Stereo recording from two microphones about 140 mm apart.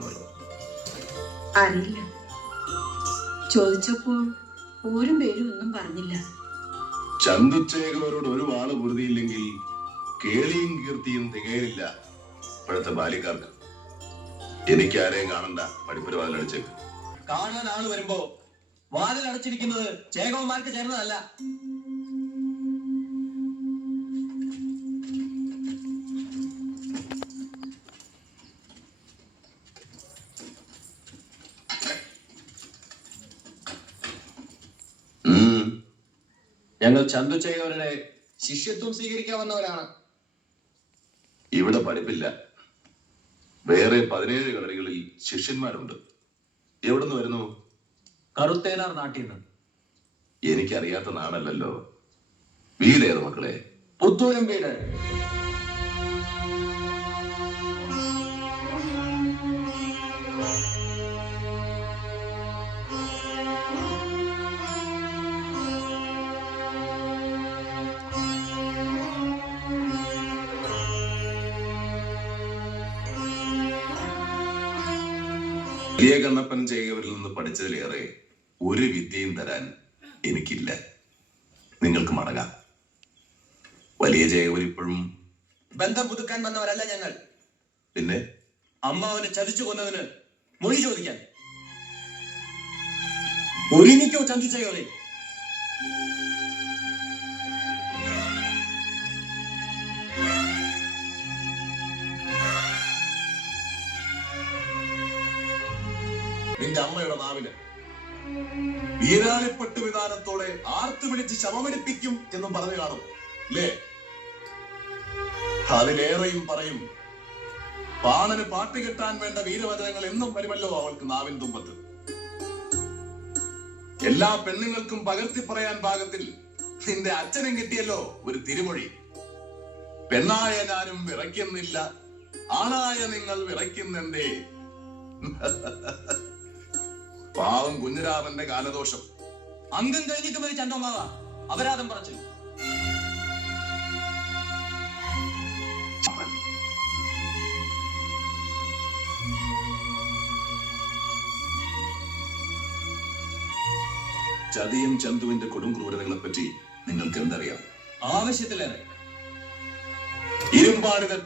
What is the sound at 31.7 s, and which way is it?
Dishes, 30° right (ahead or behind).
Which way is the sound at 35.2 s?
30° right (ahead or behind).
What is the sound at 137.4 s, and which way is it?
A man's voice, 15° right (ahead or behind).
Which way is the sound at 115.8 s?
10° right (ahead or behind).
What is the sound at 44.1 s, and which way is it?
A man's voice, 30° right (ahead or behind).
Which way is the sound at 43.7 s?
30° right (ahead or behind).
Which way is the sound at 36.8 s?
30° right (ahead or behind).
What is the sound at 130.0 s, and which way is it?
A man's voice, 10° right (ahead or behind).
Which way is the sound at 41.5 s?
30° right (ahead or behind).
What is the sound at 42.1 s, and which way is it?
A man's voice, 30° right (ahead or behind).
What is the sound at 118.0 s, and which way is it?
A man's voice, 20° right (ahead or behind).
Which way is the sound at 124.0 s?
20° right (ahead or behind).